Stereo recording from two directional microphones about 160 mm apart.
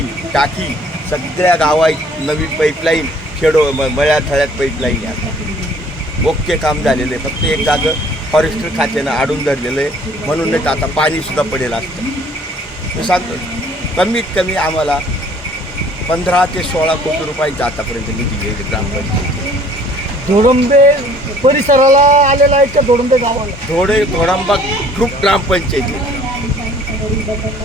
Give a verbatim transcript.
टाकी सगळ्या गावात नवी पाईपलाईन खेडो मळ्या थळ्यात पाईपलाईन आता ओके काम झालेलं आहे. फक्त एक जागं फॉरेस्टर खात्यानं आडून धरलेलं आहे म्हणूनच आता पाणीसुद्धा पडेल असतं. मी सांगतो कमीत कमी आम्हाला पंधरा ते सोळा कोटी रुपयाचा आतापर्यंत निधी घेईल ग्रामपंचायत. धोडंबे परिसराला आलेला आहे का धोडंबे गावाला? धोडे धोडंबा ग्रुप ग्रामपंचायती.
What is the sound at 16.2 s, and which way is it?
Speech, 5° left (ahead or behind).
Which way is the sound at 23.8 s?
5° left (ahead or behind).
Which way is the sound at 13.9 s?
5° left (ahead or behind).